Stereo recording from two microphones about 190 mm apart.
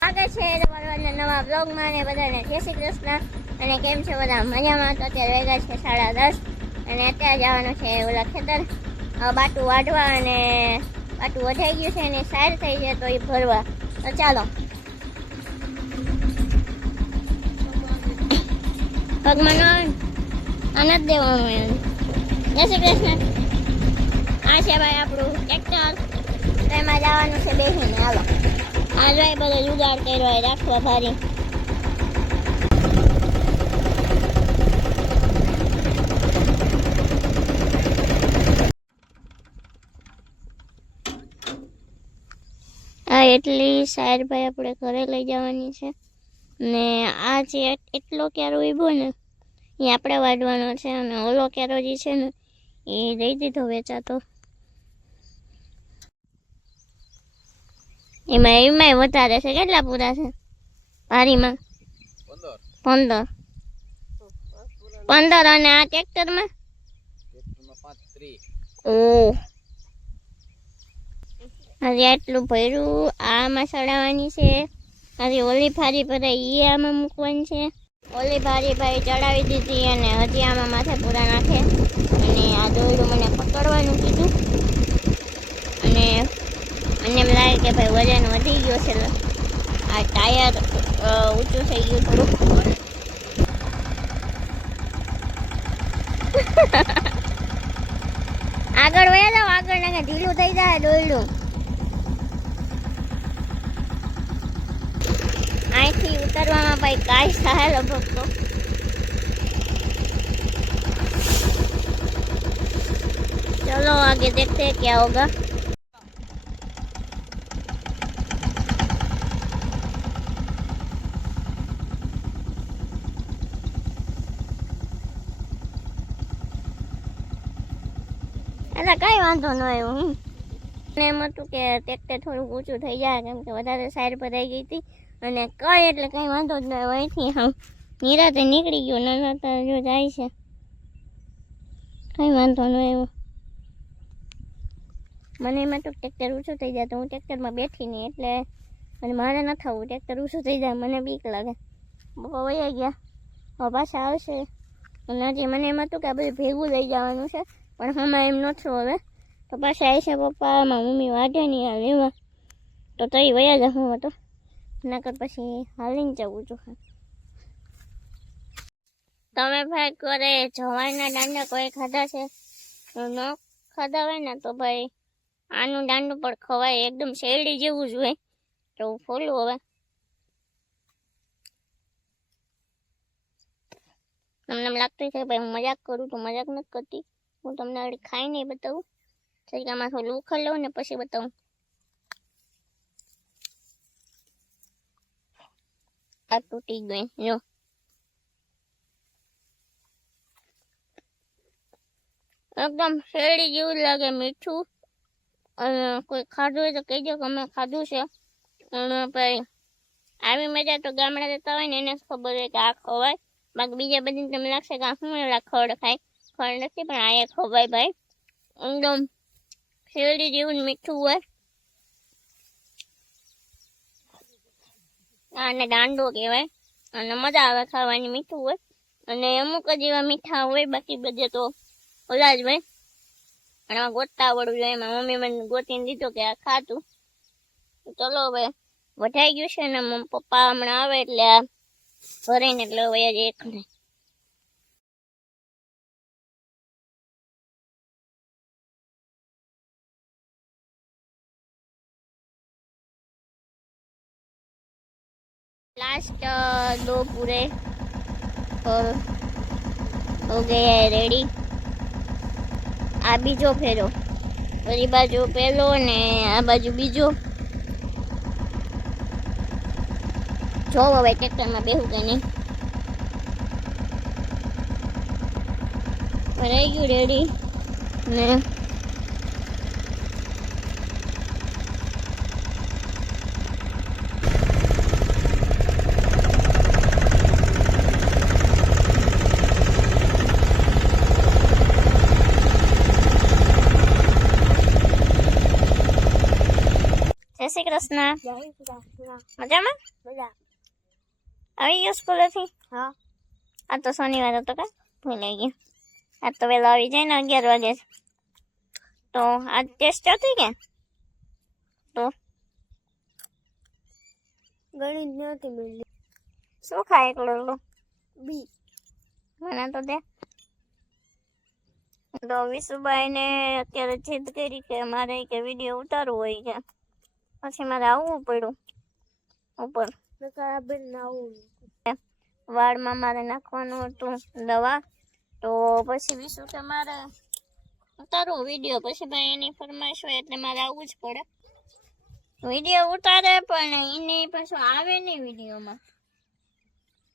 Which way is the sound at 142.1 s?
25° left (ahead or behind).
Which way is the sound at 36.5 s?
Centre (ahead or behind).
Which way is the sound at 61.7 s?
15° left (ahead or behind).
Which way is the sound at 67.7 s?
10° right (ahead or behind).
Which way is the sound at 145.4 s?
15° right (ahead or behind).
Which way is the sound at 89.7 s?
Centre (ahead or behind).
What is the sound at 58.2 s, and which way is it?
A woman's voice, 5° right (ahead or behind).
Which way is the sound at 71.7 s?
5° right (ahead or behind).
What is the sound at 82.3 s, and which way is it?
Vehicle, 10° left (ahead or behind).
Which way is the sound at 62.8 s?
Centre (ahead or behind).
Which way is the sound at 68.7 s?
10° right (ahead or behind).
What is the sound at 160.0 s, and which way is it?
A woman's voice, 35° left (ahead or behind).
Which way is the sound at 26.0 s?
Centre (ahead or behind).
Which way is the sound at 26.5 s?
Centre (ahead or behind).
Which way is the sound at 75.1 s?
Centre (ahead or behind).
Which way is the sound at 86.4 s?
35° left (ahead or behind).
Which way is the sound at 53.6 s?
Centre (ahead or behind).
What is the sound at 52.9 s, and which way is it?
Speech, 10° right (ahead or behind).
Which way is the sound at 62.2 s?
5° right (ahead or behind).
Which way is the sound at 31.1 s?
Centre (ahead or behind).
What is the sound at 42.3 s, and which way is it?
Mechanisms, 15° left (ahead or behind).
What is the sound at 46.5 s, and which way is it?
A woman's voice, centre (ahead or behind).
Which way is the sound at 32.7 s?
Centre (ahead or behind).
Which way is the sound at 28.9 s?
45° left (ahead or behind).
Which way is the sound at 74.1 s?
15° right (ahead or behind).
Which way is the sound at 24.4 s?
45° left (ahead or behind).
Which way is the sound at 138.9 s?
30° left (ahead or behind).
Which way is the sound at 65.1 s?
5° right (ahead or behind).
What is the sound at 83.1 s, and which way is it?
Speech, 10° left (ahead or behind).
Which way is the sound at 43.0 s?
5° left (ahead or behind).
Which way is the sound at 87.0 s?
Centre (ahead or behind).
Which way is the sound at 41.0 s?
30° left (ahead or behind).